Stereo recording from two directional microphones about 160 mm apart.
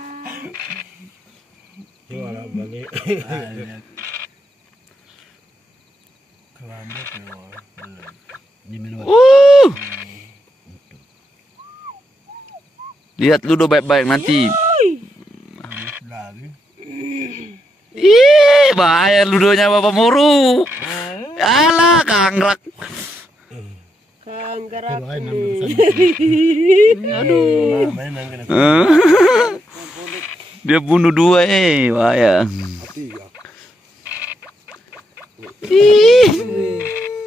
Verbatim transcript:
ชั่วแล้ววันนี้ความไม่กลัวนี่ไม่รู้lihat dulu baik-baik nanti. Ih, bahaya ludonya Bapak Muru. Alah, kangrak. Kangrak. Aduh. Dia bunuh dua eh, bahaya. Ih.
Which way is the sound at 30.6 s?
5° right (ahead or behind).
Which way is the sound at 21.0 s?
15° left (ahead or behind).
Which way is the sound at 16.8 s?
50° right (ahead or behind).